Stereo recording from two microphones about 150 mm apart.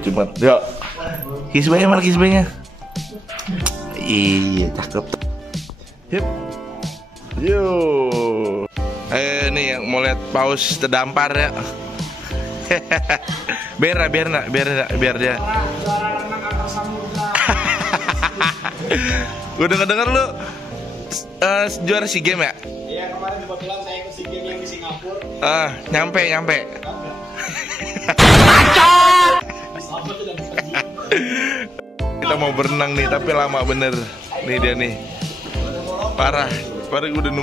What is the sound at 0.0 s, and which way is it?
A man's voice, 5° right (ahead or behind).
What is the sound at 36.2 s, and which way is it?
Speech, centre (ahead or behind).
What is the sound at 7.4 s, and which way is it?
A man's voice, 5° right (ahead or behind).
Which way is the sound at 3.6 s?
10° right (ahead or behind).